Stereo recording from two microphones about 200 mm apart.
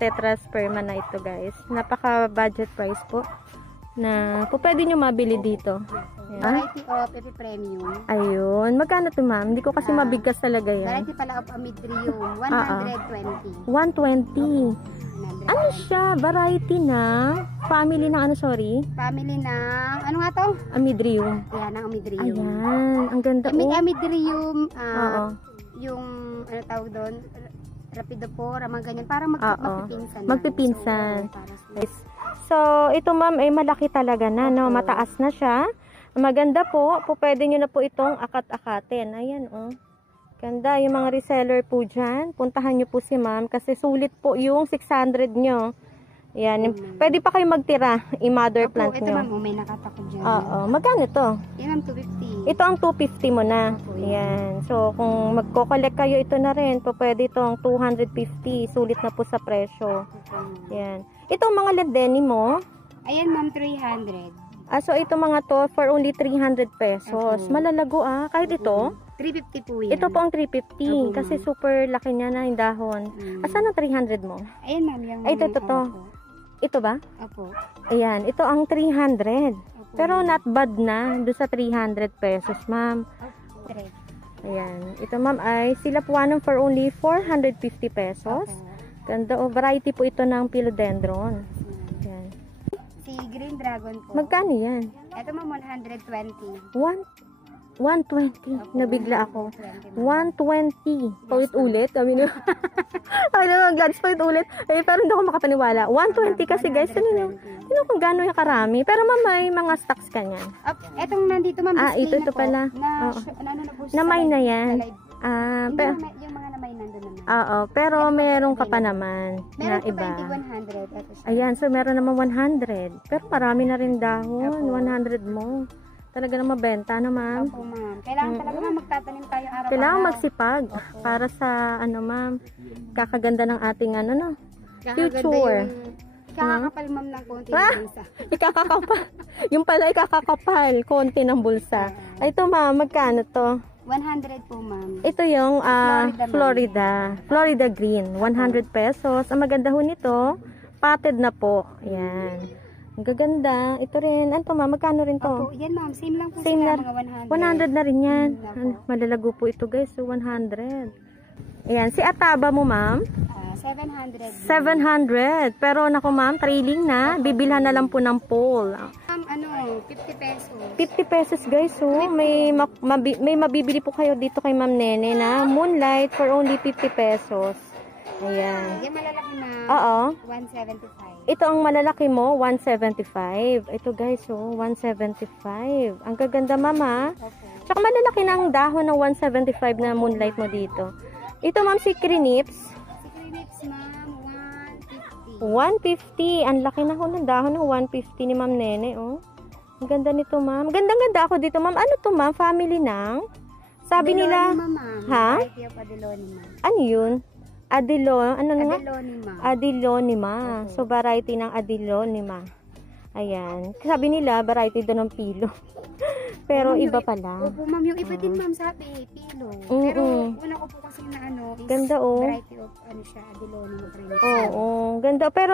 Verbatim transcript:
tetrasperma na ito guys. Napaka budget price po na po pwede nyo mabili dito. Variety of Epipremium. Ayun. Magkano ito ma'am? Hindi ko kasi uh, mabigkas talaga yan. Variety pala of Amidrium. one twenty. one twenty. Ano siya? Variety na family ng ano, sorry? Family ng, ano nga to? Amidrium. Ayan, ang Amidrium. Ayan, ang ganda po. Oh. Amidrium, uh, yung, ano tawag doon, Rapidopora, mga ganyan. Parang mag magpipinsan. Magpipinsan. So, so, ito ma'am, ay malaki talaga na, no? Mataas na siya. Maganda po, po pwede nyo na po itong akat-akatin. Ayan, oh. Ganda, yung mga reseller po dyan. Puntahan nyo po si ma'am kasi sulit po yung six hundred nyo. Yan. Mm. Pwede pa kayo magtira i-mother plant ito nyo. Ito ma'am, may nakatako dyan. Oo. Magkano ito? Yan ang two fifty. Ito ang two fifty mo na. Opo, yan. So, kung magko-collect kayo, ito na rin. Po pwede itong two fifty. Sulit na po sa presyo. Opo. Yan. Ito ang mga ledeni mo. Ayan ma'am, three hundred. Ah, so ito mga to for only three hundred pesos. Opo. Malalago ah. Kahit ito? three fifty po yan. Ito po ang three fifty. Opo, kasi super laki niya na yung dahon. Mm. Asan ang three hundred mo? Ayan ma'am. Yung ay, ito, ito, ito. Ito ba? Opo. Ayan. Ito ang three hundred. Opo. Pero not bad na. Doon sa three hundred pesos ma'am. Okay. Ayan. Ito ma'am ay silapuanong for only four hundred fifty pesos. Opo. Ganda o. Variety po ito ng philodendron. Ayan. Si Green Dragon po. Magkano yan? Ito ma'am one twenty. one one twenty. Nabigla ako. one twenty. Paulit-ulit. Kami na. Ano, glads paulit-ulit. Eh, pero hindi ako makapaniwala. one twenty kasi guys. Ano nyo? Ano kung gano'n yung karami. Pero ma'am, may mga stocks ka niyan. Etong nandito ma'am. Ah, ito, ito pala. Na, namay na yan. Ah, pero yung mga namay nandun naman. Oo, pero meron ka pa naman na iba. one hundred. Ayan, so meron naman one hundred. Pero marami na rin dahon. one hundred mo. Talaga na mabenta na ma'am. Opo ma'am. Kailangan talaga ma'am magtatanim tayo araw-araw. Kailangan magsipag. Opo. Para sa ano ma'am, kakaganda ng ating ano no, future. Ikakakapal ma'am ng konti ng bulsa. Ikakakapal. Yung pala ikakakapal, konti ng bulsa. Uh, Ito ma'am, magkano to? one hundred po ma'am. Ito yung uh, Florida, Florida. Florida Green. one hundred pesos. Ang maganda ho nito, potted na po. Ayan. Ang gaganda. Ito rin. Ano to ma'am? Magkano rin to? Opo, yan ma'am. Same lang po same sila, na, mga one hundred. one hundred na rin yan. Hmm, malalago po ito guys. So, one hundred. Ayan. Si Ataba mo ma'am? Uh, seven hundred. seven hundred. Pero naku ma'am, trailing na. Bibilhan na lang po ng pole. Ma'am, ano, fifty pesos. fifty pesos guys. So, may, mabi, may mabibili po kayo dito kay Ma'am Nene na Moonlight for only fifty pesos. Ayan. Yung malalaki na Oo. one seventy-five. Ito ang malalaki mo, one seventy-five. Ito guys, oh, one seventy-five. Ang gaganda mama. Okay. Tsaka malalaki ng dahon ng one seventy-five na Moonlight mo dito. Ito ma'am si Crinips. Si Crinips ma'am, one fifty. one fifty. Ang laki na ho ng dahon ng one fifty ni Ma'am Nene, oh. Ang ganda nito ma'am. Gandang-ganda ako dito ma'am. Ano to ma'am? Family ng? Sabi Adelone, nila, ma'am. Ha? Adelone, ma'am. Ano yun? Adelone, ano nga? Adelonima. Adelonima. Okay. So, variety ng Adelonima. Ayan. Sabi nila, variety doon ng pilo. Pero ma'am, iba pala. Opo, ma'am. Yung iba din, ma'am, sabi, pilo. Mm -mm. Pero, una ko po kasi na ano, is ganda, oh. Variety of, ano siya, Adelonima. Oo, oh, oh. Ganda. Pero,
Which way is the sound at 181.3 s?
10° left (ahead or behind).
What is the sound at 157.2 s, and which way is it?
Speech, 15° left (ahead or behind).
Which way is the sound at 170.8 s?
10° left (ahead or behind).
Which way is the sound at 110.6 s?
Centre (ahead or behind).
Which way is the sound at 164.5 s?
10° left (ahead or behind).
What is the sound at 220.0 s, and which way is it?
Speech, 20° left (ahead or behind).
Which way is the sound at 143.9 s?
25° left (ahead or behind).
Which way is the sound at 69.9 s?
5° left (ahead or behind).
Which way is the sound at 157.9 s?
10° left (ahead or behind).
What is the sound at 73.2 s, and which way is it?
A woman's voice, 10° left (ahead or behind).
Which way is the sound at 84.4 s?
15° left (ahead or behind).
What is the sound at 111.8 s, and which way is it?
Speech, 15° left (ahead or behind).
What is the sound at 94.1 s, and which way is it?
Speech, 15° left (ahead or behind).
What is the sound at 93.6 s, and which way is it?
Speech, 15° right (ahead or behind).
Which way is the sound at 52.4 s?
10° left (ahead or behind).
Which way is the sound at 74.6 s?
35° right (ahead or behind).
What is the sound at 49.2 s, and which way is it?
A woman's voice, 55° right (ahead or behind).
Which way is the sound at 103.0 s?
20° left (ahead or behind).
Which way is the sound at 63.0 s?
50° right (ahead or behind).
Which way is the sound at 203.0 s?
5° left (ahead or behind).